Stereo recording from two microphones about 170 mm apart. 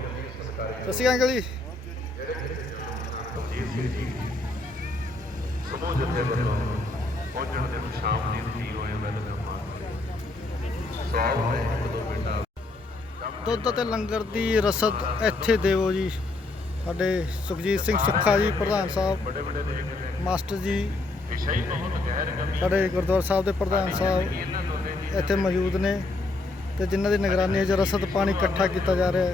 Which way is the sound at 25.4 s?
5° right (ahead or behind).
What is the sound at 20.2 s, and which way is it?
Speech, 5° right (ahead or behind).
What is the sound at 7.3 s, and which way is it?
Speech, 65° right (ahead or behind).